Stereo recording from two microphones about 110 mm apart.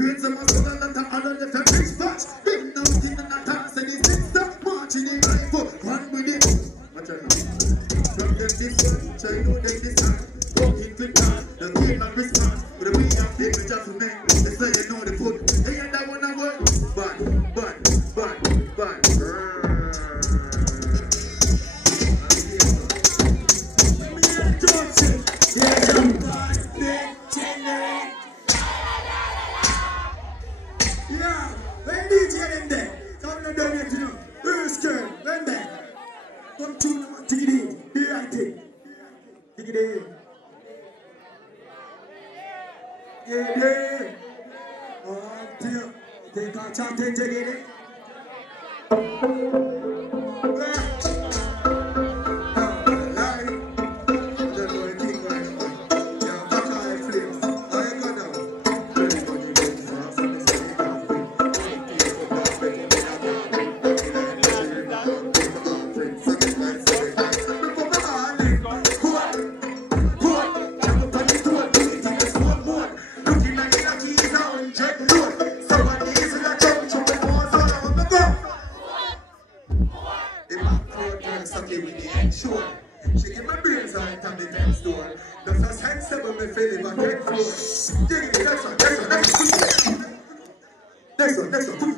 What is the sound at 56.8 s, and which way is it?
Music, 25° left (ahead or behind).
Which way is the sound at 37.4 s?
60° left (ahead or behind).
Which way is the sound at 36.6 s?
20° left (ahead or behind).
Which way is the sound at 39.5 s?
20° left (ahead or behind).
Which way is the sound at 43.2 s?
20° left (ahead or behind).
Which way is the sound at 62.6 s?
30° left (ahead or behind).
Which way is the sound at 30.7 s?
25° left (ahead or behind).